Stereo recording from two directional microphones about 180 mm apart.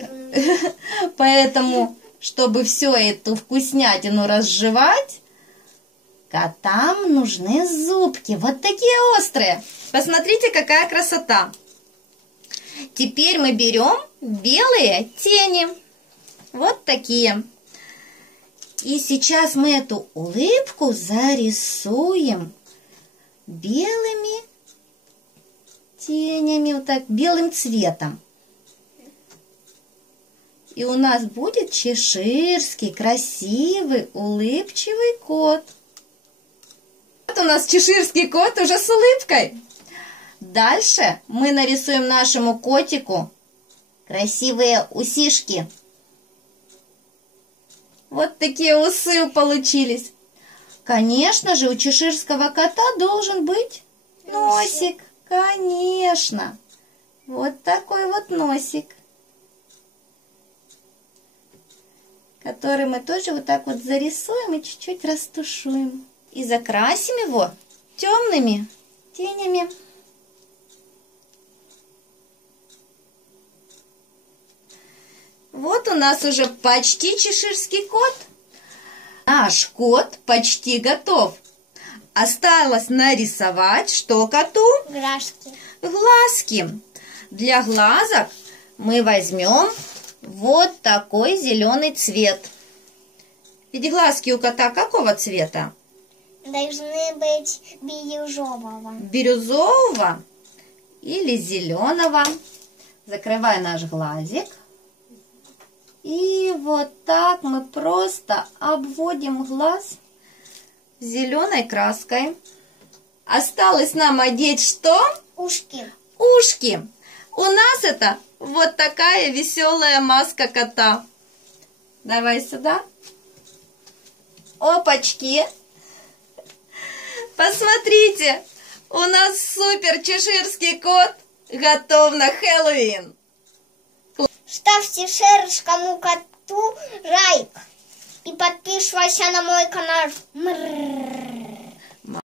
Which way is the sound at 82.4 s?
50° left (ahead or behind).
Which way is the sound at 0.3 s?
35° left (ahead or behind).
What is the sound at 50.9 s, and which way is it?
Speech, 35° left (ahead or behind).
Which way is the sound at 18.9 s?
50° left (ahead or behind).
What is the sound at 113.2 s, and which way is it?
Speech, 50° left (ahead or behind).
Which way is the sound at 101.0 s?
50° left (ahead or behind).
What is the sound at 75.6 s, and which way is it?
Speech, 50° left (ahead or behind).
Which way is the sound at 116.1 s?
55° left (ahead or behind).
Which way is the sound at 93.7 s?
50° left (ahead or behind).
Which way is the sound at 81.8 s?
45° left (ahead or behind).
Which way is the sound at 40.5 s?
40° left (ahead or behind).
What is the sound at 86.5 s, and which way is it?
Speech, 50° left (ahead or behind).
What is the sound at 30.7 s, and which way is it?
Speech, 40° left (ahead or behind).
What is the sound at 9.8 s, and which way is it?
Speech, 55° left (ahead or behind).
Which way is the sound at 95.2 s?
50° left (ahead or behind).